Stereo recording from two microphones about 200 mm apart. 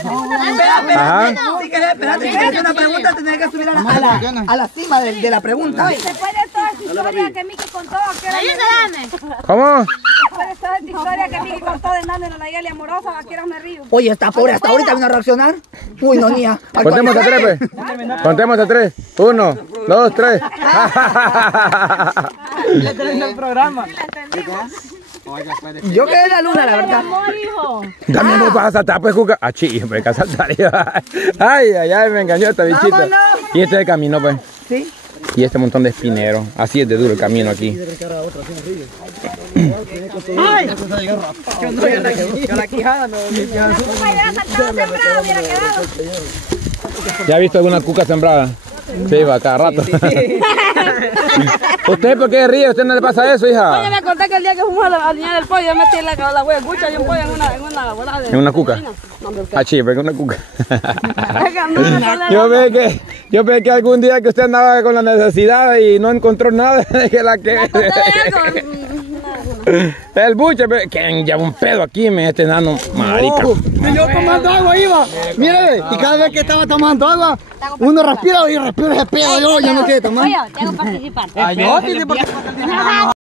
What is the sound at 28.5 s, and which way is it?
Speech, 15° right (ahead or behind).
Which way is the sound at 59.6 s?
20° right (ahead or behind).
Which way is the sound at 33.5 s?
20° right (ahead or behind).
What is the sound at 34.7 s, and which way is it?
Speech, 45° right (ahead or behind).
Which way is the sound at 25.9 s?
50° left (ahead or behind).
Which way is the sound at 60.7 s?
25° right (ahead or behind).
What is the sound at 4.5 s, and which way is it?
Speech, 20° left (ahead or behind).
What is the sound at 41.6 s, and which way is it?
Speech, 50° right (ahead or behind).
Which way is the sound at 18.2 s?
15° right (ahead or behind).